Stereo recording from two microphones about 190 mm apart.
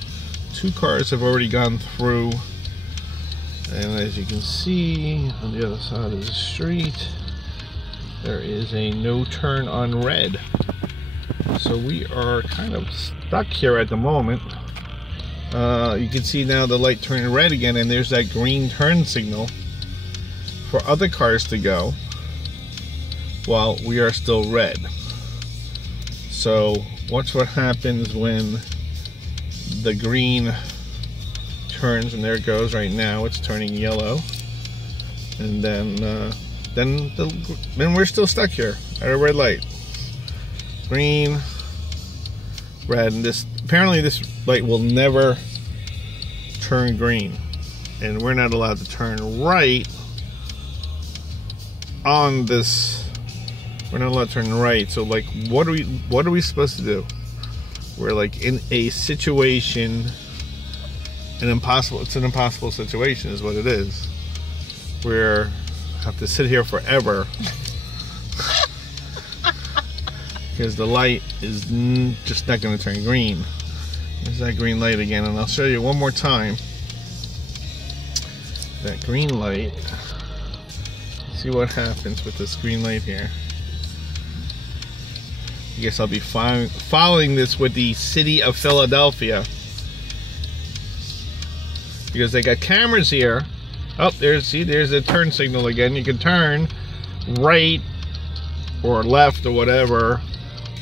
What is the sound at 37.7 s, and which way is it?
Speech, 5° right (ahead or behind).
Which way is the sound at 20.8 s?
5° left (ahead or behind).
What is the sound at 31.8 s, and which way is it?
Speech, 5° right (ahead or behind).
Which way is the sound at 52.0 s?
5° right (ahead or behind).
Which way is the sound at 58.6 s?
10° left (ahead or behind).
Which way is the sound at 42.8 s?
5° right (ahead or behind).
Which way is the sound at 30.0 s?
Centre (ahead or behind).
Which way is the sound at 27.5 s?
15° right (ahead or behind).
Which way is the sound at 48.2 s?
Centre (ahead or behind).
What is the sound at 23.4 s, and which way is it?
Speech, 5° right (ahead or behind).